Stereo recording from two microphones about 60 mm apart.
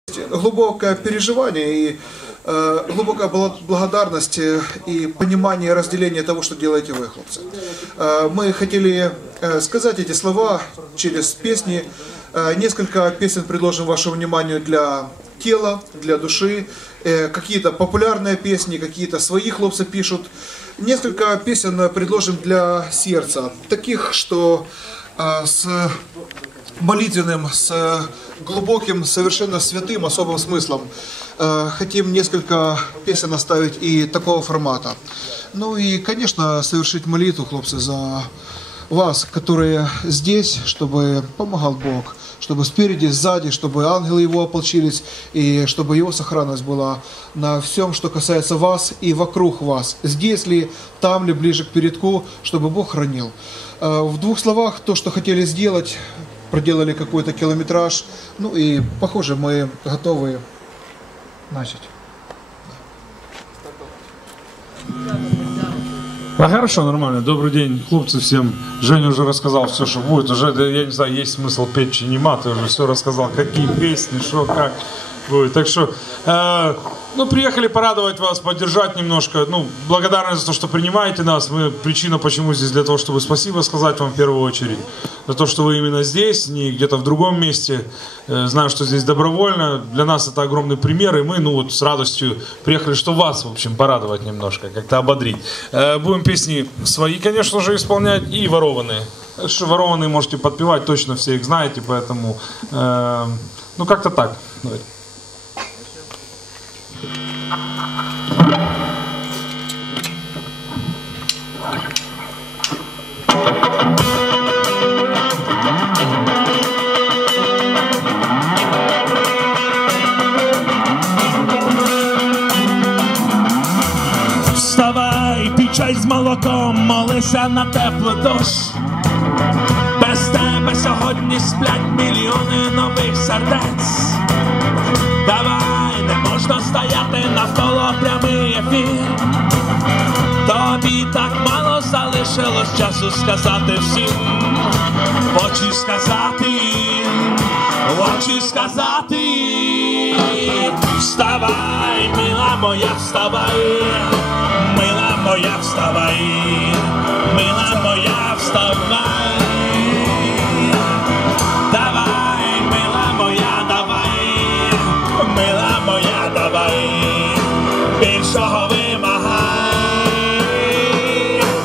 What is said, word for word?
Глубокое переживание и э, глубокая благодарность и понимание разделения того, что делаете вы, хлопцы. Э, мы хотели э, сказать эти слова через песни. Э, несколько песен предложим вашему вниманию для тела, для души. Э, какие-то популярные песни, какие-то свои хлопцы пишут. Несколько песен предложим для сердца. Таких, что э, с молитвенным, с глубоким, совершенно святым, особым смыслом. Хотим несколько песен оставить и такого формата. Ну и, конечно, совершить молитву, хлопцы, за вас, которые здесь, чтобы помогал Бог, чтобы спереди, сзади, чтобы ангелы Его ополчились, и чтобы Его сохранность была на всем, что касается вас и вокруг вас. Здесь ли, там ли, ближе к передку, чтобы Бог хранил. В двух словах, то, что хотели сделать, проделали какой-то километраж, ну и, похоже, мы готовы начать. А хорошо, нормально. Добрый день, хлопцы, всем. Женя уже рассказал все, что будет. Уже, да, я не знаю, есть смысл петь чи нема, ты уже все рассказал, какие песни, что, как будет. Так что, э, ну, приехали порадовать вас, поддержать немножко. Ну, благодарность за то, что принимаете нас. Мы, причина, почему здесь, для того, чтобы спасибо сказать вам в первую очередь. За то, что вы именно здесь, не где-то в другом месте. Э, знаю, что здесь добровольно. Для нас это огромный пример. И мы, ну, вот с радостью приехали, что вас, в общем, порадовать немножко, как-то ободрить. Э, будем песни свои, конечно же, исполнять, и ворованные. Что ворованные можете подпевать, точно все их знаете, поэтому, э, ну, как-то так. Давайте. Вставай, пій чай з молоком, молися на теплий дощ. Без тебе сьогодні сплять мільйони нових сердець. Давай, не можна стояти навколо прямий ефір. Тобі так мало залишилось часу сказати всім. Хочу сказати, хочу сказати. Вставай, мила моя, вставай. Мила моя, вставай. Мила моя, вставай. Давай, мила моя, давай. Мила моя, давай. Більшого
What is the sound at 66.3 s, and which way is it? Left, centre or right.
Speech, centre.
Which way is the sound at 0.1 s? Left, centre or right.
Centre.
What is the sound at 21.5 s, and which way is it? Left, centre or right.
A man's voice, centre.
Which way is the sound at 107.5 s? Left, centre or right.
Left.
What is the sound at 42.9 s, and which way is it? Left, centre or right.
A man's voice, centre.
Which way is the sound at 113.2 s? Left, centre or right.
Centre.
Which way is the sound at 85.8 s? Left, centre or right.
Centre.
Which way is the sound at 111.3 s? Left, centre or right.
Centre.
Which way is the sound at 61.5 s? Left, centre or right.
Centre.